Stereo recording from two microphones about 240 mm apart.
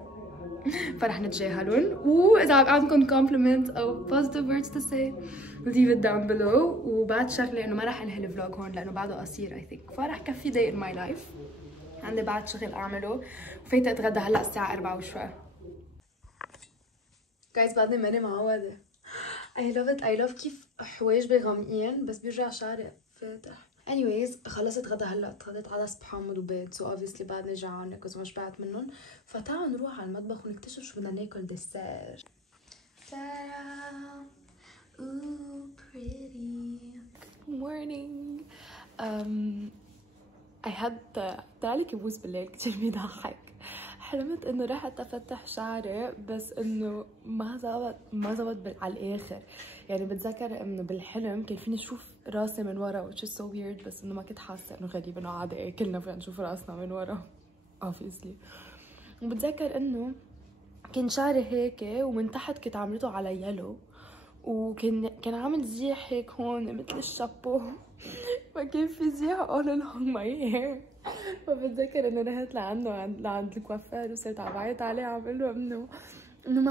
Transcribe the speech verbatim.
فرح نتجاهلهم. واذا عندكم كومبلمنت او positive words to say leave it down below. وبعد شغله انه ما راح انهي الفلوج هون لانه بعده قصير اي ثينك، فراح كفي day in my life. عندي بعد شغل اعمله وفايته اتغدى هلا الساعه أربعة وشوي. جايز بعدني ماني معوده. I love it I love كيف حواجبي غامقين بس بيرجع شعري فاتح. anyways خلصت غدا هلا، تغديت عدس بحامض وبيض سو obviously بعدني جعانه كوز ما شبعت منهم. فتعالوا نروح على المطبخ ونكتشف شو بدنا ناكل ديسير. Ooh, pretty morning. Um, I had طلع لي كابوس بالليل كتير بيضحك. حلمت انه رحت افتح شعري بس انه ما زبط ما زبط على الاخر. يعني بتذكر انه بالحلم كان فيني اشوف راسي من ورا which is so weird، بس انه ما كنت حاسه انه غريب انه عادي كلنا فينا نشوف راسنا من ورا obviously. وبتذكر انه كان شعري هيك ومن تحت كنت عملته على يلو وكان كان عامل زيح هيك هون مثل الشابو فكان في زيح all along my hair. فبتذكر انه رحت لعنده لعند الكوافير وصرت عم بعيط عليه عم بقول له انه انه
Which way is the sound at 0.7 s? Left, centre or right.
Centre.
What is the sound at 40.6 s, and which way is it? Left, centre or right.
A woman's voice, centre.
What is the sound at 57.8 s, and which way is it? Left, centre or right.
Speech, centre.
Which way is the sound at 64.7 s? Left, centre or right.
Centre.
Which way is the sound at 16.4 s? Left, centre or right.
Centre.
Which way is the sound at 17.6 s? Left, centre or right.
Left.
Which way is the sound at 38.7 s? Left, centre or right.
Centre.